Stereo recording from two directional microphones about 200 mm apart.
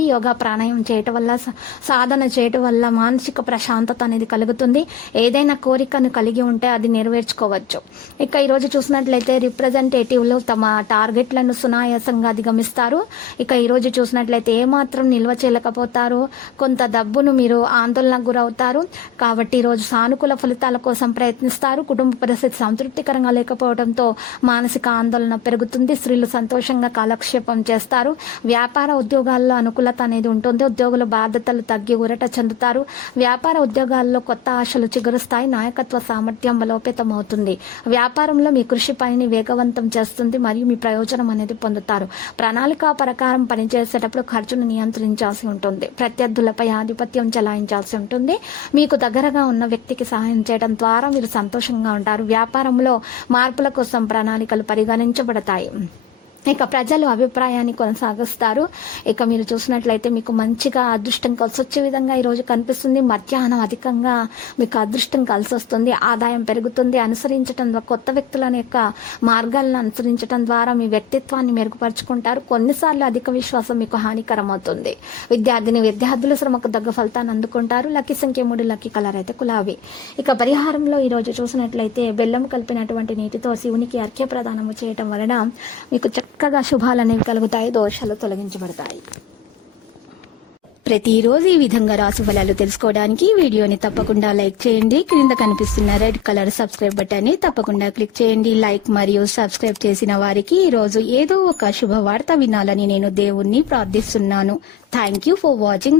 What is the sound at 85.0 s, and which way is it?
Speech, 35° left (ahead or behind).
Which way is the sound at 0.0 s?
40° left (ahead or behind).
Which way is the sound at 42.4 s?
40° left (ahead or behind).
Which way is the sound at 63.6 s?
45° left (ahead or behind).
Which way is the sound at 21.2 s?
45° left (ahead or behind).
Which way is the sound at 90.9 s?
65° left (ahead or behind).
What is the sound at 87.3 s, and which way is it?
Speech, 35° left (ahead or behind).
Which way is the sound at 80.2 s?
20° left (ahead or behind).